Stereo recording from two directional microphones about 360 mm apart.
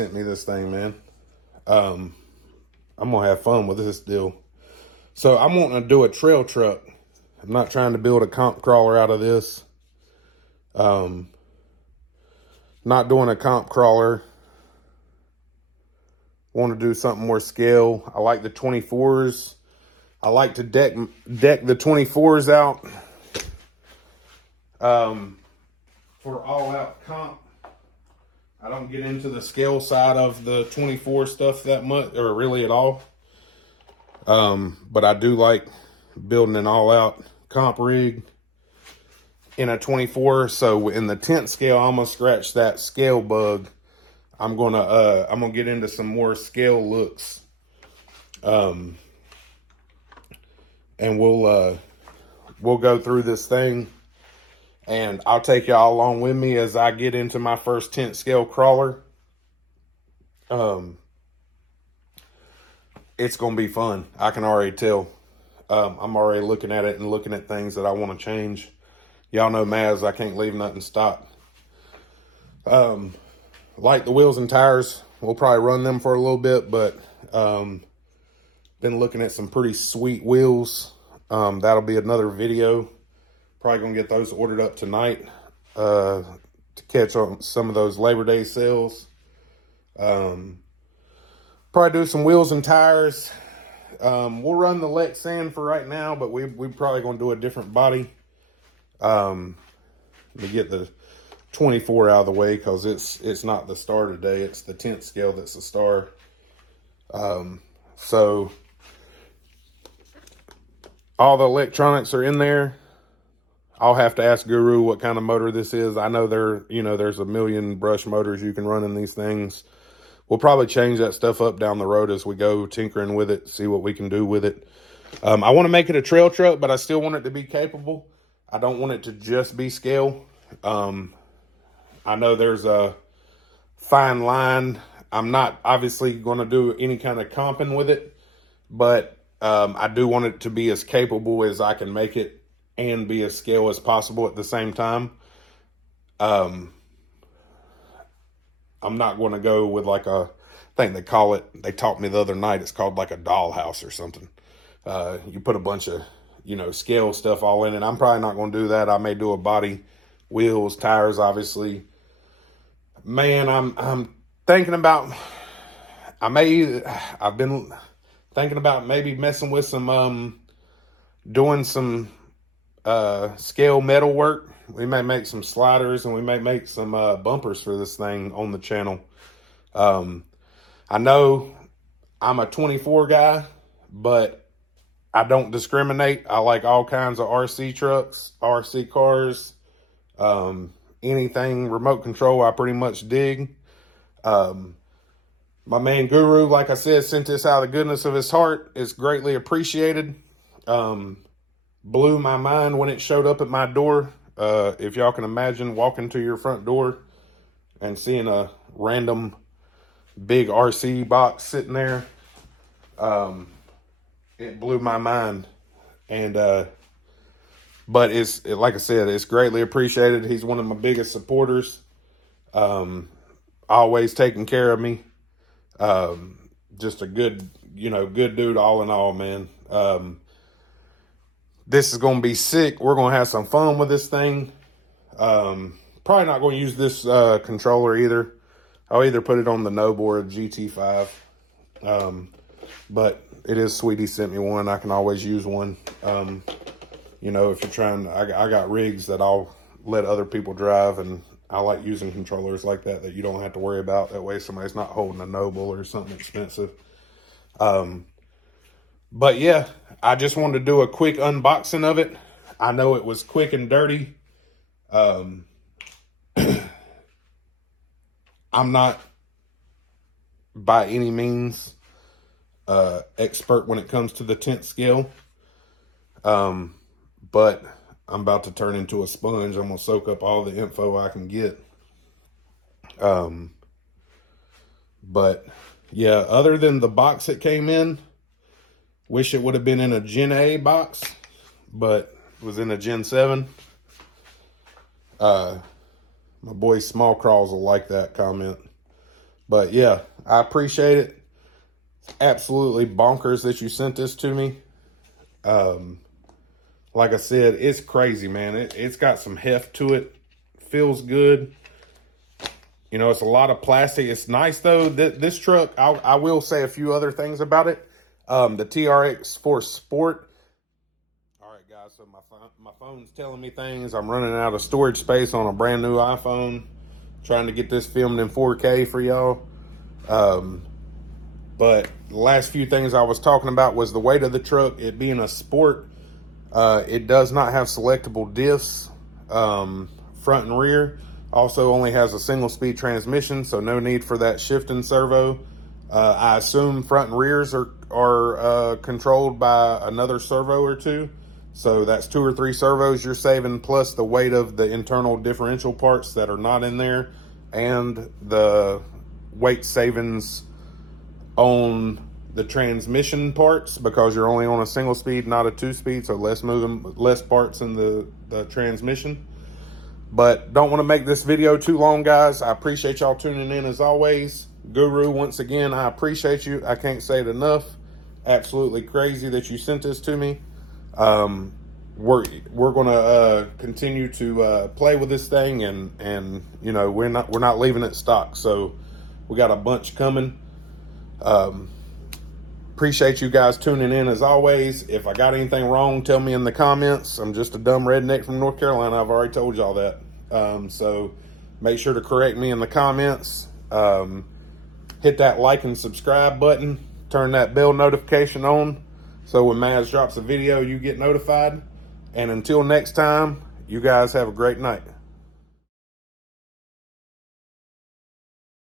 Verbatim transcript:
Sent me this thing, man. Um, I'm gonna have fun with this deal. So I'm wanting to do a trail truck. I'm not trying to build a comp crawler out of this. Um, not doing a comp crawler. Want to do something more scale. I like the twenty-fours. I like to deck deck the twenty-fours out um, for all-out comp. I don't get into the scale side of the twenty-four stuff that much, or really at all. Um, but I do like building an all-out comp rig in a twenty-four. So in the tent scale, I'm gonna scratch that scale bug. I'm gonna uh, I'm gonna get into some more scale looks. Um, and we'll uh, we'll go through this thing. And I'll take y'all along with me as I get into my first tent scale crawler. Um, it's going to be fun. I can already tell. Um, I'm already looking at it and looking at things that I want to change. Y'all know Maz, I can't leave nothing stock. Um, like the wheels and tires, we'll probably run them for a little bit, but um, been looking at some pretty sweet wheels. Um, that'll be another video. Probably gonna get those ordered up tonight uh, to catch on some of those Labor Day sales. Um, probably do some wheels and tires. Um, we'll run the Lexan for right now, but we we probably gonna do a different body. Um, let me get the twenty-four out of the way because it's it's not the star today. It's the tent scale that's the star. Um, so all the electronics are in there. I'll have to ask Guru what kind of motor this is. I know there, you know, there's a million brush motors you can run in these things. We'll probably change that stuff up down the road as we go tinkering with it, see what we can do with it. Um, I want to make it a trail truck, but I still want it to be capable. I don't want it to just be scale. Um, I know there's a fine line. I'm not obviously going to do any kind of comping with it, but um, I do want it to be as capable as I can make it and be as scale as possible at the same time. Um, I'm not going to go with like a, I think they call it, they taught me the other night, it's called like a dollhouse or something. Uh, you put a bunch of, you know, scale stuff all in it. I'm probably not going to do that. I may do a body, wheels, tires, obviously. Man, I'm, I'm thinking about, I may, I've been thinking about maybe messing with some, um, doing some, uh scale metal work. We may make some sliders and we may make some uh bumpers for this thing on the channel. um I know I'm a twenty-four guy, but I don't discriminate. I like all kinds of R C trucks, R C cars, um anything remote control I pretty much dig. um my man Guru, like I said, sent this out of the goodness of his heart. It's greatly appreciated. um Blew my mind when it showed up at my door. Uh, if y'all can imagine walking to your front door and seeing a random big R C box sitting there. Um, it blew my mind. And, uh, but it's, like I said, it's greatly appreciated. He's one of my biggest supporters. Um, always taking care of me. Um, just a good, you know, good dude all in all, man. Um, this is going to be sick. We're going to have some fun with this thing. Um, probably not going to use this, uh, controller either. I'll either put it on the Noble or G T five. Um, but it is Sweetie sent me one. I can always use one. Um, you know, if you're trying, I, I got rigs that I'll let other people drive, and I like using controllers like that, that you don't have to worry about. That way somebody's not holding a Noble or something expensive. Um, but yeah, I just wanted to do a quick unboxing of it. I know it was quick and dirty. Um, I'm not by any means uh, expert when it comes to the tent scale. Um, but I'm about to turn into a sponge. I'm going to soak up all the info I can get. Um, but yeah, other than the box it came in, wish it would have been in a Gen A box, but it was in a Gen seven. Uh, my boy Small Crawls will like that comment. But yeah, I appreciate it. It's absolutely bonkers that you sent this to me. Um, like I said, it's crazy, man. It, it's got some heft to it. Feels good. You know, it's a lot of plastic. It's nice, though. Th this truck, I'll, I will say a few other things about it. Um, the T R X Force Sport. All right, guys, so my, my phone's telling me things. I'm running out of storage space on a brand new iPhone. Trying to get this filmed in four K for y'all. Um, but the last few things I was talking about was the weight of the truck. It being a sport, uh, it does not have selectable diffs, um, front and rear. Also only has a single speed transmission, so no need for that shifting servo. Uh, I assume front and rears are, are uh, controlled by another servo or two. So that's two or three servos you're saving, plus the weight of the internal differential parts that are not in there, and the weight savings on the transmission parts, because you're only on a single speed, not a two speed, so less moving, less parts in the, the transmission. But don't want to make this video too long, guys. I appreciate y'all tuning in as always. Guru, once again, I appreciate you. I can't say it enough. Absolutely crazy that you sent this to me. Um, we're, we're going to, uh, continue to, uh, play with this thing, and, and, you know, we're not, we're not leaving it stock. So we got a bunch coming. Um, appreciate you guys tuning in as always. If I got anything wrong, tell me in the comments. I'm just a dumb redneck from North Carolina. I've already told y'all that. Um, so make sure to correct me in the comments. Um, hit that like and subscribe button. Turn that bell notification on, so when Maz drops a video, you get notified. And until next time, you guys have a great night.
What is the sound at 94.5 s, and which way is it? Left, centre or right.
Speech, centre.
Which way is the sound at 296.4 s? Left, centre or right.
Right.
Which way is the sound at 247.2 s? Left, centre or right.
Right.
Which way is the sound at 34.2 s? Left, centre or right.
Centre.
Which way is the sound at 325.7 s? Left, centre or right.
Centre.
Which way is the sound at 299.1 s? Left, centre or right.
Centre.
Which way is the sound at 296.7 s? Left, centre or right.
Right.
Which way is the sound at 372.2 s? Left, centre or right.
Centre.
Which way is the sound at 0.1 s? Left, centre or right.
Right.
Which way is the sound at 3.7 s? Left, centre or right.
Centre.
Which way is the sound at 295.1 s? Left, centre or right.
Centre.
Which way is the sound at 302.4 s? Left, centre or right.
Centre.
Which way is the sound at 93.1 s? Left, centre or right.
Right.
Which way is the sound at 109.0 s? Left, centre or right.
Centre.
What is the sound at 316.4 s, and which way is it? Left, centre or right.
Speech, centre.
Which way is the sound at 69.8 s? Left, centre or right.
Centre.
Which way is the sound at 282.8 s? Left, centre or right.
Centre.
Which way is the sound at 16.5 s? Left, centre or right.
Centre.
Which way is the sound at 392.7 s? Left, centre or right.
Centre.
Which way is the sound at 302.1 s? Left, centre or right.
Centre.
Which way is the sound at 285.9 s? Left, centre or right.
Centre.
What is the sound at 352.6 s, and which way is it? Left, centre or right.
Speech, centre.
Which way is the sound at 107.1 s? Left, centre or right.
Centre.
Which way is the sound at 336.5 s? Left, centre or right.
Centre.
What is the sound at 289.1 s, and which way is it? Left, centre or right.
Speech, centre.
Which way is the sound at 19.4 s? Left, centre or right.
Centre.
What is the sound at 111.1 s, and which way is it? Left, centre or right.
Speech, centre.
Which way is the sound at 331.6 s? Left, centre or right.
Right.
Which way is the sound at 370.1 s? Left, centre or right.
Centre.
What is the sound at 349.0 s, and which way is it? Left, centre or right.
Speech, centre.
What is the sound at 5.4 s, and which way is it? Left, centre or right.
Speech, right.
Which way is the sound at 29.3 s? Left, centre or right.
Centre.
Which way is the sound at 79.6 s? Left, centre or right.
Right.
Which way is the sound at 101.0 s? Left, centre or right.
Centre.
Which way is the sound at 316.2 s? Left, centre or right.
Right.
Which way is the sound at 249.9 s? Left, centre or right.
Centre.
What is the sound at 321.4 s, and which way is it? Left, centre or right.
Speech, centre.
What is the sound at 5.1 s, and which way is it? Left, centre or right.
A man's voice, right.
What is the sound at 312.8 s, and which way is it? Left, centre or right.
Speech, right.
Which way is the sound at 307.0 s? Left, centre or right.
Right.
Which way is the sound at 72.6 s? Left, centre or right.
Right.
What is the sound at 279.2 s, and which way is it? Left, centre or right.
Speech, left.